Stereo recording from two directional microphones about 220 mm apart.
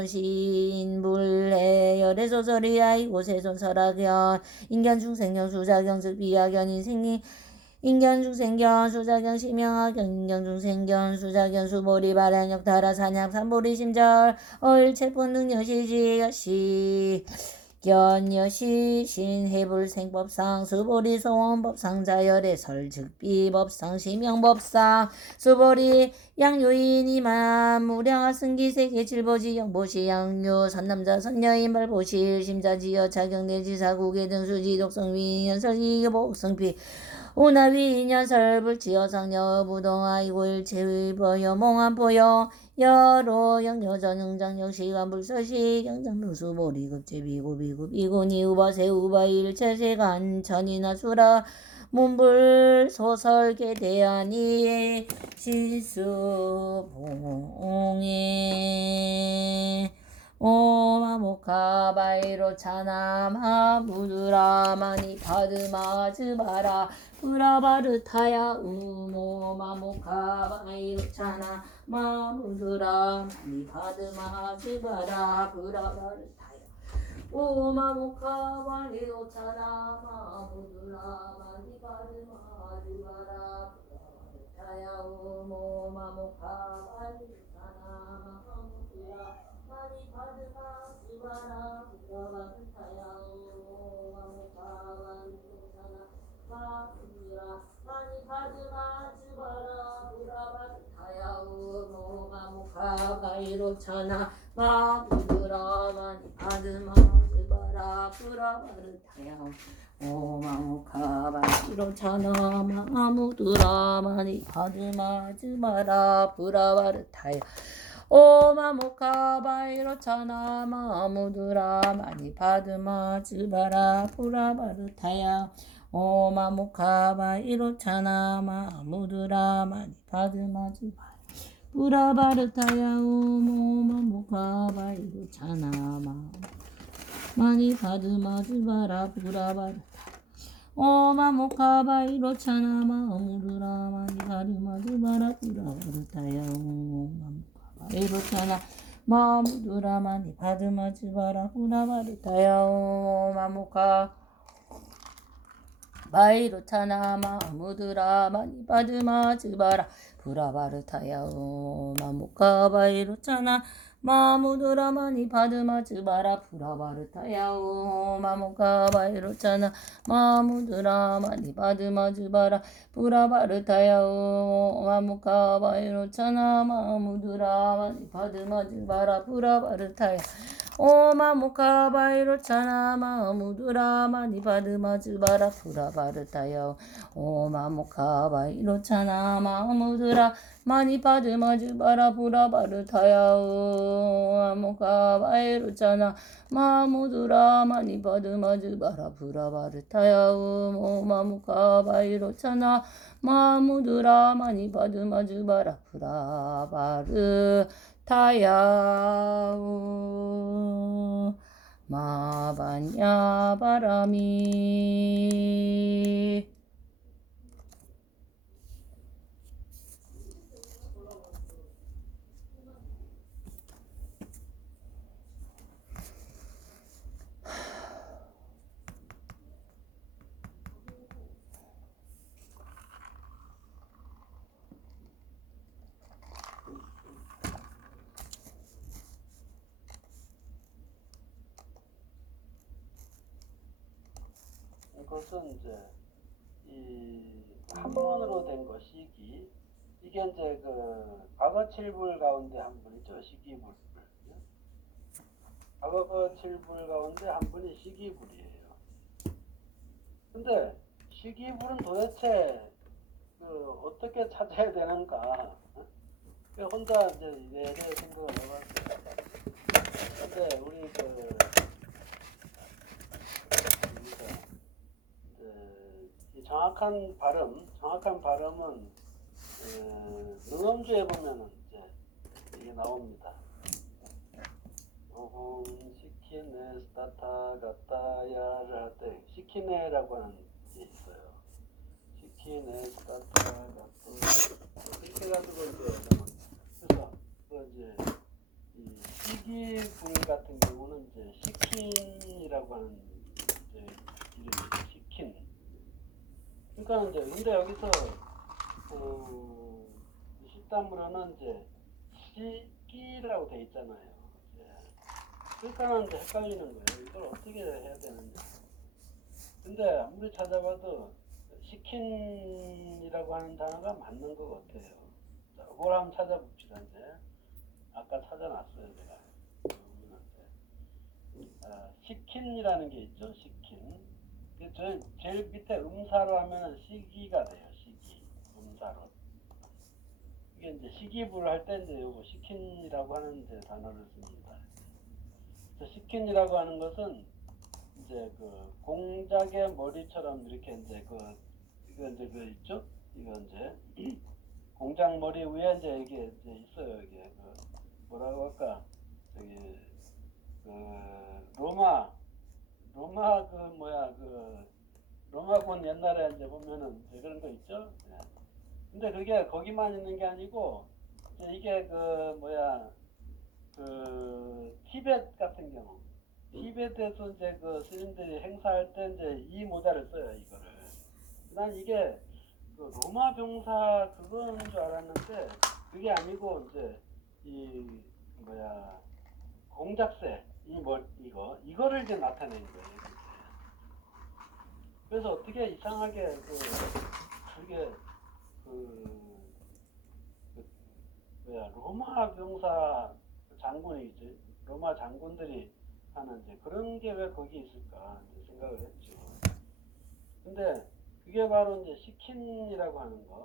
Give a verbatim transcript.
신불해 열애소설이야 이곳에선 설악연 인견 중생견 수자경 즉 비하견 인생이 인견 중생견 수자경 심양하견 인견 중생견 수자경 수보리 발행역 타라 산약 삼보리 심절 얼체폰 능여시지 여시 견여시 신해불생법상 수보리 소원법상 자열의 설즉비법상 심영법상 수보리 양요인 이만 무량하 승기세계 칠보지 영보시 양요 선남자 선여인 발보시 심자지여 자경내지사국의 등수지 독성 위연설이 복성피 오나위 인연설 불치여상여 부동아이고 일체의버여 몽한포여 여로 영여전 응장영시간 불서시 경장명수보리 급제비고 비급 이군이 우바세 우바일 체세간 천이나 수라 문불 소설계 대안이 실수봉에 오마모카바이로 차나마 무드라마니 파드마즈바라 브라바르타야 우모마모카바이로 차나마 무드라마니 파드마즈바라 브라바르타야 오마모카바이로 차나마 무드라마니 파드마즈바라 브라바르타야 우모마모카바이로 차나마 무드라 마니 파드마 지바라 브라바르타야 오마모카바이로 차나 마무라 마니 파드마 지바라 브라바르타야 오마모카바이로 차나 마무라 마니 파드마 지바라 브라바르타야 오마모카바이로 차나 마무라 마니 파드마 지바라 브라바르타야 오마모카바이로 차나 마무드라 마니 파드마 즈바라 브라바르타야 오마모카바이로 차나 마무드라 마니 파드마 즈바라 브라바르타야 오마모카바이로 차나 마니 파드마 즈바라 브라바르타야 오마모카바이로 차나 마무드라 마니 파드마 즈바라 브라바르타야 에로차나 마무드라마니 파드마즈바라 브라바르타야 오마모카 바이로차나 마무드라마니 파드마즈바라 브라바르타야 오마모카 바이로차나 마무드라마니 파드마즈바라 브라바르타야 오마모카 바이로차나 마무드라마니 파드마즈바라 브라바르타야 오마모카 바이로차나 마무드라마니 파드마즈바라 브라바르타야 오마모카 바이로차나 마무드라마니 파드마즈바라 브라바르타야 오마모카 바이로차나 마무드라 마니 파드마즈바라 브라바르타야 오마모카 바이로차나 마무드라 마니 파드마즈바라 브라바르타야 오마모카 바이로차나 마무드라 마니 파드마즈바라 브라바르타야 마반야 바라미 이것은 이제 이 한문으로 된 거 시기, 이게 이제 그 과거 칠불 가운데 한 분이죠. 시기불. 과거 칠불 가운데 한 분이 시기불이에요. 근데 시기불은 도대체 그 어떻게 찾아야 되는가? 혼자 이제 이래저래 생각을 해봤어요. 근데 우리 그 정확한 발음, 정확한 발음은 능엄주에 보면은 이제 이게 나옵니다. 오홈 시키네 스타타 가타야를 할 때 시키네라고 하는 게 있어요. 시키네 스타타 가타 이렇게 가지고 이제 그래서 그 이제 이 시기불 같은 경우는 이제 시킨이라고 하는 이제 이름이 시킨. 그러니까 이제 근데 여기서 어, 식단문화는 이제 시기라고 돼 있잖아요. 이제 그러니까 이제 헷갈리는 거예요. 이걸 어떻게 해야 되느냐. 근데 아무리 찾아봐도 시킨이라고 하는 단어가 맞는 것 같아요. 자, 그걸 한번 찾아봅시다. 이제 아까 찾아놨어요, 제가. 아, 시킨이라는 게 있죠. 시킨. 제일, 제일 밑에 음사로 하면은 시기가 돼요. 시기. 음사로. 이게 이제 시기불 할 때 이제 요거 시킨이라고 하는 이제 단어를 씁니다. 시킨이라고 하는 것은 이제 그 공작의 머리처럼 이렇게 이제 그 이거 이제 그 있죠? 이거 이제 공작 머리 위에 이제 이게 이제 있어요. 이게 그 뭐라고 할까? 저기 그 로마 로마 그 뭐야 그 로마군 옛날에 이제 보면은 이제 그런 거 있죠. 네. 근데 그게 거기만 있는 게 아니고 이제 이게 그 뭐야 그 티벳 같은 경우 티벳에서 이제 그 스님들이 행사할 때 이제 이 모자를 써요. 이거를. 난 이게 그 로마 병사 그거인 줄 알았는데 그게 아니고 이제 이 뭐야 공작새 이 뭐 이거 이거를 이제 나타낸 거예요. 그래서 어떻게 이상하게 그 그게 그, 그 뭐야 로마 병사 장군이지 로마 장군들이 하는 이제 그런 게 왜 거기 있을까 이제 생각을 했죠. 근데 그게 바로 이제 시킨이라고 하는 거.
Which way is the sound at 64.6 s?
20° right (ahead or behind).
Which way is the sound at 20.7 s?
5° right (ahead or behind).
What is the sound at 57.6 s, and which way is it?
A woman's voice, 20° right (ahead or behind).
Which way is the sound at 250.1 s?
40° right (ahead or behind).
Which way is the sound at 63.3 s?
20° right (ahead or behind).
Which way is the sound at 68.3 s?
20° left (ahead or behind).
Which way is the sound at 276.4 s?
35° right (ahead or behind).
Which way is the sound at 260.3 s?
40° right (ahead or behind).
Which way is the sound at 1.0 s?
20° right (ahead or behind).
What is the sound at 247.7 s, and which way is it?
A man's voice, 35° right (ahead or behind).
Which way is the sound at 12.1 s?
20° right (ahead or behind).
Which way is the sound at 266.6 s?
35° right (ahead or behind).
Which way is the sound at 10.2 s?
20° right (ahead or behind).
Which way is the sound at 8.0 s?
20° right (ahead or behind).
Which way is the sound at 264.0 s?
40° right (ahead or behind).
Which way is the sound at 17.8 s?
20° right (ahead or behind).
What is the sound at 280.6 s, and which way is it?
Mantra, 40° right (ahead or behind).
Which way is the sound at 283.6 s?
45° right (ahead or behind).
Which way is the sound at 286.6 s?
35° right (ahead or behind).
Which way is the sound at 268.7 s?
45° right (ahead or behind).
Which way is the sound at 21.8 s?
20° right (ahead or behind).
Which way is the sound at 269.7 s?
45° right (ahead or behind).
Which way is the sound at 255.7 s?
40° right (ahead or behind).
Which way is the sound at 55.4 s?
20° right (ahead or behind).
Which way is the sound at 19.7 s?
20° right (ahead or behind).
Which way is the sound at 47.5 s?
20° right (ahead or behind).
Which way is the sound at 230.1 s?
50° right (ahead or behind).